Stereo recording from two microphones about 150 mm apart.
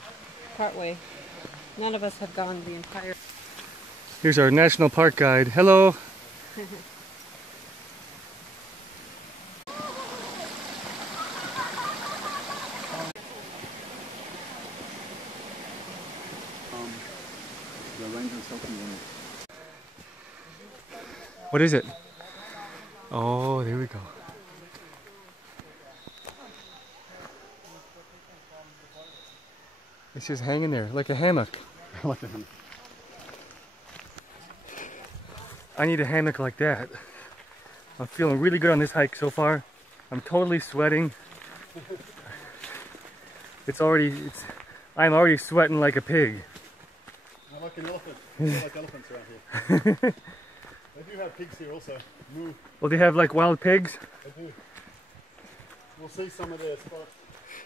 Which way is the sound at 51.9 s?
75° left (ahead or behind).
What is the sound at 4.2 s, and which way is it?
Speech, 15° right (ahead or behind).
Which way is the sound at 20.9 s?
Centre (ahead or behind).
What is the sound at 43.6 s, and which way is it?
Speech, 15° left (ahead or behind).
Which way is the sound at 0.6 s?
50° left (ahead or behind).